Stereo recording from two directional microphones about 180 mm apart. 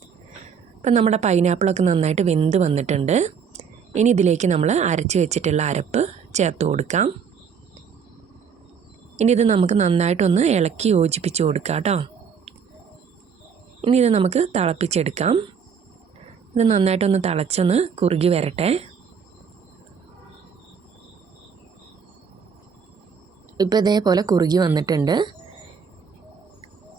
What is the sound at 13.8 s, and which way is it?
A woman's voice, 35° right (ahead or behind).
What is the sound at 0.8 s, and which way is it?
A woman's voice, 40° right (ahead or behind).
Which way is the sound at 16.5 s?
35° right (ahead or behind).